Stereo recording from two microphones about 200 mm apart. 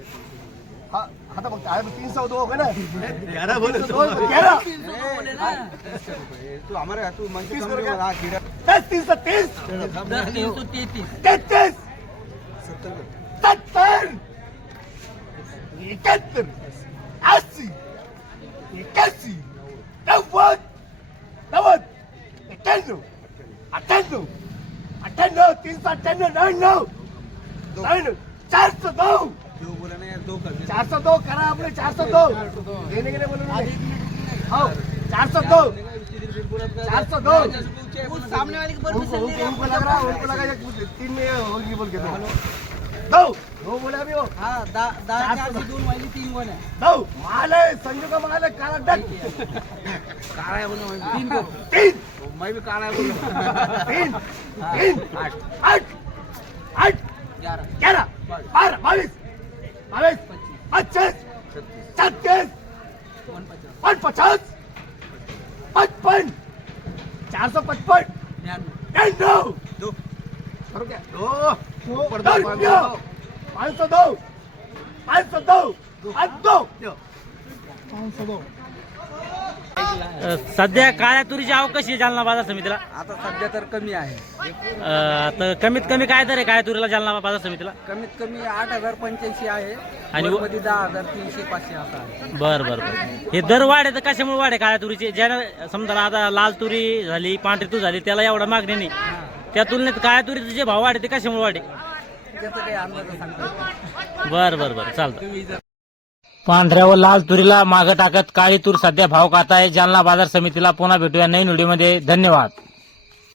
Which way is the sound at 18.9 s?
20° right (ahead or behind).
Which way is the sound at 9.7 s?
Centre (ahead or behind).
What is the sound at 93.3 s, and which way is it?
A man's voice, 5° right (ahead or behind).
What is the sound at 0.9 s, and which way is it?
Speech, 15° right (ahead or behind).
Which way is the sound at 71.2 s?
10° left (ahead or behind).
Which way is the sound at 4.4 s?
10° right (ahead or behind).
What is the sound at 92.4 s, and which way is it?
A man's voice, centre (ahead or behind).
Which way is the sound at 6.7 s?
10° left (ahead or behind).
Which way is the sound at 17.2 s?
15° right (ahead or behind).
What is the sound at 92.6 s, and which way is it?
A man's voice, 10° left (ahead or behind).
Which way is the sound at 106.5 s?
20° left (ahead or behind).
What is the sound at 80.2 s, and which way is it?
A man's voice, 5° right (ahead or behind).